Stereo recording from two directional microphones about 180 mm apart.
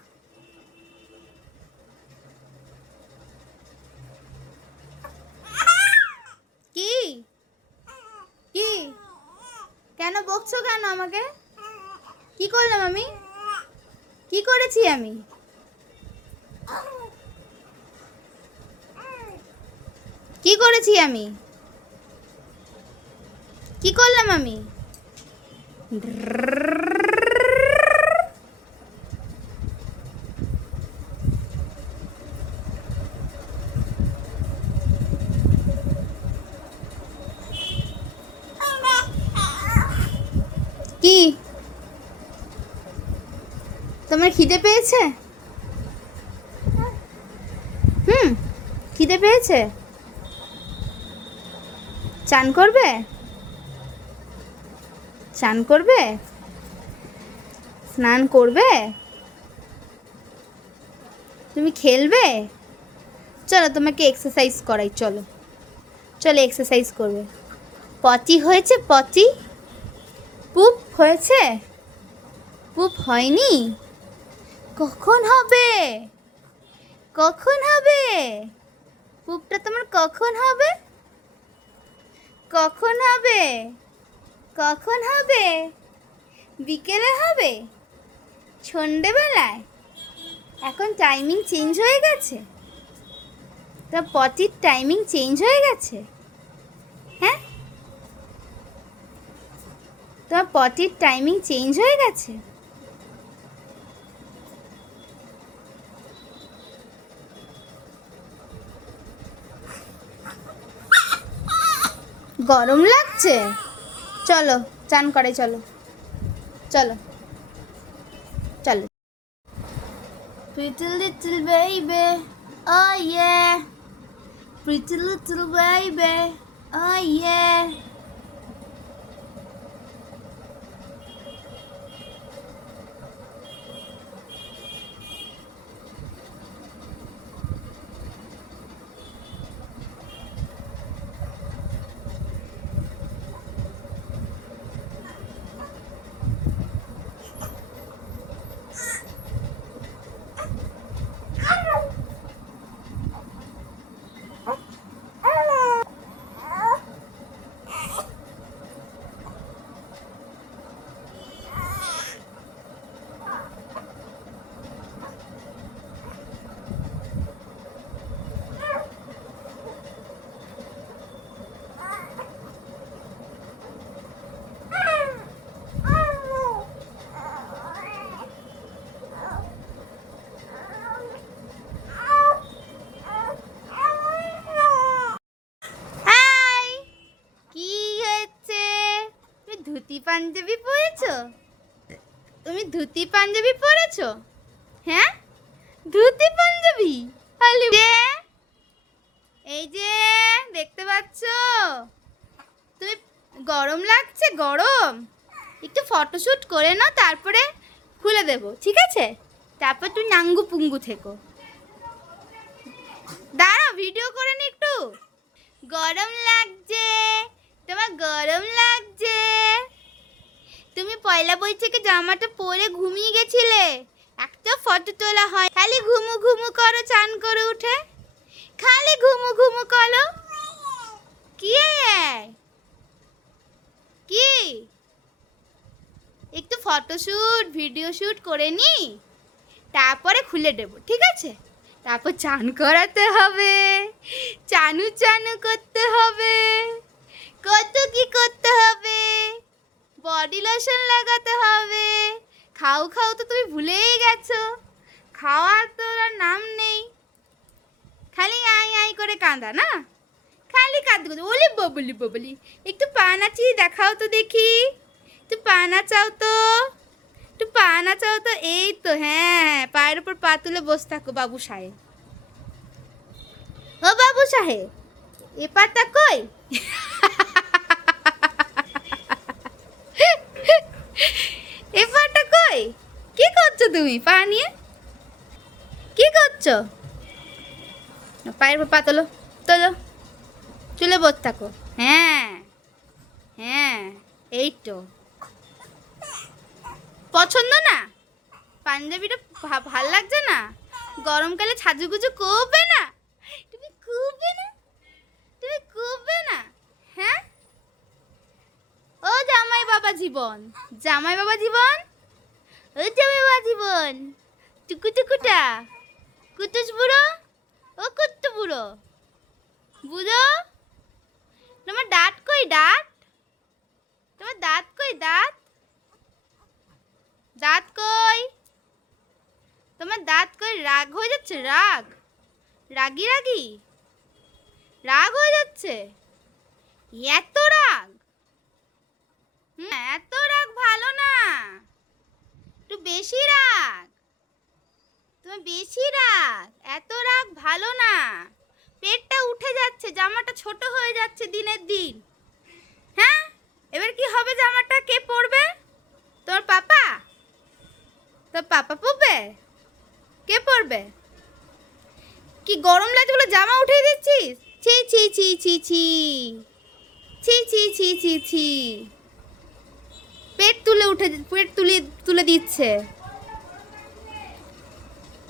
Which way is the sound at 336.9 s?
10° right (ahead or behind).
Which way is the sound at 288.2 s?
Centre (ahead or behind).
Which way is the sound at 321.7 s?
10° right (ahead or behind).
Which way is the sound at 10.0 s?
15° right (ahead or behind).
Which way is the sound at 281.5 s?
5° right (ahead or behind).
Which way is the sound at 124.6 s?
40° left (ahead or behind).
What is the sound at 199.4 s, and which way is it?
A child's voice, centre (ahead or behind).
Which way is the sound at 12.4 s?
10° right (ahead or behind).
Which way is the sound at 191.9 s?
10° right (ahead or behind).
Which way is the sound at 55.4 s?
5° left (ahead or behind).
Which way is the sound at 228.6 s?
20° right (ahead or behind).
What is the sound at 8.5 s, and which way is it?
Babbling, 15° right (ahead or behind).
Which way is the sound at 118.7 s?
15° left (ahead or behind).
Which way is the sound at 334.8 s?
10° right (ahead or behind).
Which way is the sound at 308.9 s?
15° right (ahead or behind).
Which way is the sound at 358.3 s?
15° right (ahead or behind).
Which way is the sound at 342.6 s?
20° right (ahead or behind).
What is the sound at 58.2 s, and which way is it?
Speech, 5° left (ahead or behind).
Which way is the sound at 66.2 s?
Centre (ahead or behind).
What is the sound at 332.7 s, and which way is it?
A child's voice, 10° right (ahead or behind).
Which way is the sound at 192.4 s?
Centre (ahead or behind).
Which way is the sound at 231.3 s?
10° right (ahead or behind).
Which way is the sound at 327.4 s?
10° right (ahead or behind).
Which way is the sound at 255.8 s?
20° right (ahead or behind).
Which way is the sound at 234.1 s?
20° right (ahead or behind).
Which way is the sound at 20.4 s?
5° right (ahead or behind).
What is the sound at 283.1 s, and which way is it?
Speech, centre (ahead or behind).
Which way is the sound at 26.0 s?
Centre (ahead or behind).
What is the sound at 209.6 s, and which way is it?
A child's voice, 10° right (ahead or behind).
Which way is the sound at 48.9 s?
10° left (ahead or behind).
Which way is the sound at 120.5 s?
30° left (ahead or behind).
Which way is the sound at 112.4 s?
15° left (ahead or behind).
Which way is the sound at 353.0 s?
10° right (ahead or behind).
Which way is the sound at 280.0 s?
5° right (ahead or behind).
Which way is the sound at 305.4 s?
25° right (ahead or behind).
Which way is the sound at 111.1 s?
30° right (ahead or behind).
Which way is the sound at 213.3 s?
15° right (ahead or behind).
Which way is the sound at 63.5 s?
Centre (ahead or behind).